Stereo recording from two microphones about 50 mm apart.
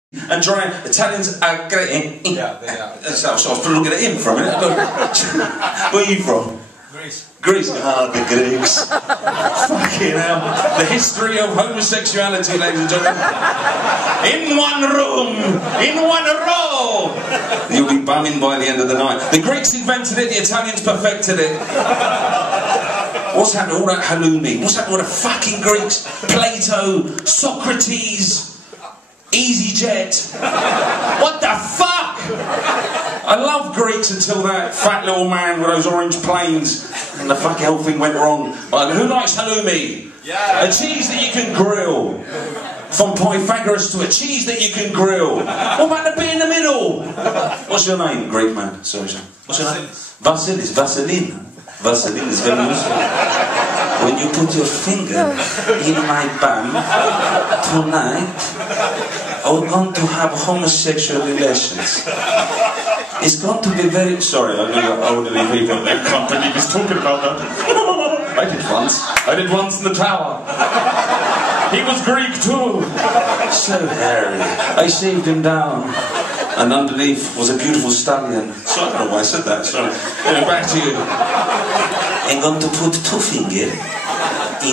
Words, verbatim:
And drawing Italians are great. Yeah, they are. So, so I was looking at him for a minute. Where are you from? Greece. Greece. Ah, the Greeks. Fucking hell. The history of homosexuality, ladies and gentlemen. In one room, in one row. You'll be bumming by the end of the night. The Greeks invented it, the Italians perfected it. What's happened to all that halloumi? What's happened to all the fucking Greeks? Plato, Socrates. EasyJet. What the fuck? I love Greeks until that fat little man with those orange planes and the fucking whole thing went wrong. Like, who likes halloumi? Yeah. A cheese that you can grill. From Pythagoras to a cheese that you can grill. What about the bit in the middle? What's your name, Greek man? Sorry, sir. What's your name? Vasilis. Vaseline. Vaseline is very useful. When you put your finger in my bum tonight, we're going to have homosexual relations. It's going to be very... Sorry, I know elderly people, they can't believe he's talking about that. I did once. I did once in the tower. He was Greek too. So hairy. I shaved him down. And underneath was a beautiful stallion. So I don't know why I said that. Sorry. Anyway, back to you. I'm going to put two fingers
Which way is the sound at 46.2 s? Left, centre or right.
Right.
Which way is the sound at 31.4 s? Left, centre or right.
Centre.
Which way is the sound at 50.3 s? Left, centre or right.
Right.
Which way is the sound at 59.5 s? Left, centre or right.
Right.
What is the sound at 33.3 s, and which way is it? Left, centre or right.
A man's voice, centre.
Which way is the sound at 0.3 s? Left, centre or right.
Centre.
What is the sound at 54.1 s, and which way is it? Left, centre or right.
A man's voice, centre.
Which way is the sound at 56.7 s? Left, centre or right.
Centre.